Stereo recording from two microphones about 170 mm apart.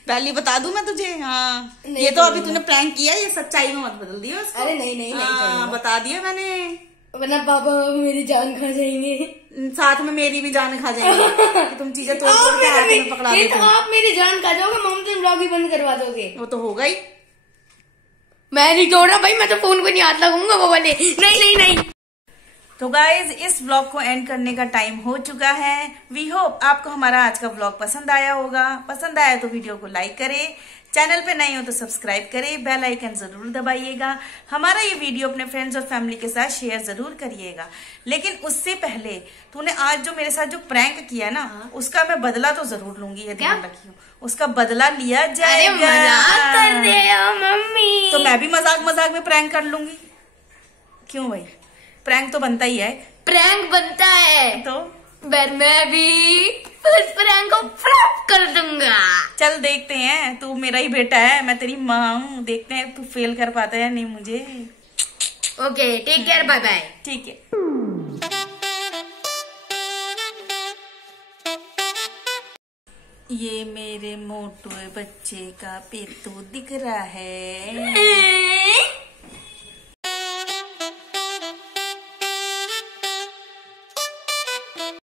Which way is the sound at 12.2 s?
40° left (ahead or behind).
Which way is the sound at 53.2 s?
20° right (ahead or behind).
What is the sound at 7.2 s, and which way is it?
A woman's voice, 50° left (ahead or behind).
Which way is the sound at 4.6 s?
15° left (ahead or behind).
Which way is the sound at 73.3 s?
Centre (ahead or behind).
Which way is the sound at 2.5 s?
30° right (ahead or behind).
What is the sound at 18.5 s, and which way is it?
A woman's voice, centre (ahead or behind).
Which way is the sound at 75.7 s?
Centre (ahead or behind).